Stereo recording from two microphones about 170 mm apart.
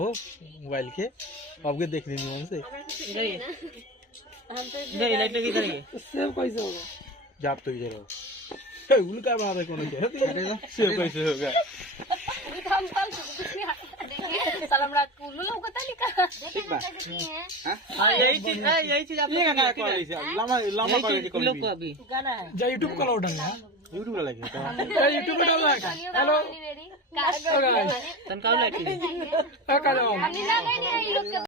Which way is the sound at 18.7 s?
70° right (ahead or behind).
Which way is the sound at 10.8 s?
15° left (ahead or behind).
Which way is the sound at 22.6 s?
60° left (ahead or behind).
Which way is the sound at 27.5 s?
60° left (ahead or behind).